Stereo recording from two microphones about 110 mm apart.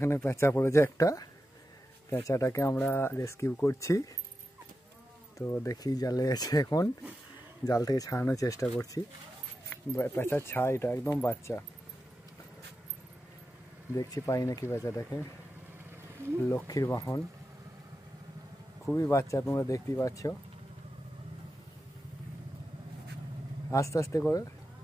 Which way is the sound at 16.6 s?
30° left (ahead or behind).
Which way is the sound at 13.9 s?
30° left (ahead or behind).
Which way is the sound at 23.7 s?
30° left (ahead or behind).